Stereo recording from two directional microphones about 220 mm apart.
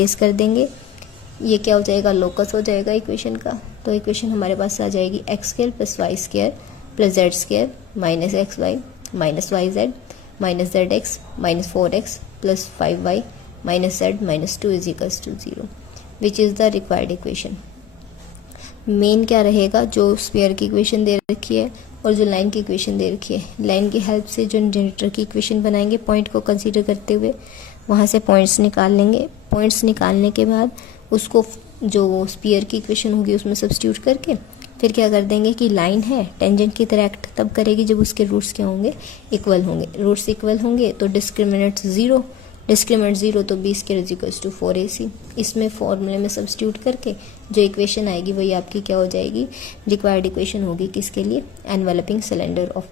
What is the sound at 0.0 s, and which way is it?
A woman's voice, 40° left (ahead or behind).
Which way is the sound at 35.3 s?
40° left (ahead or behind).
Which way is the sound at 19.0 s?
40° left (ahead or behind).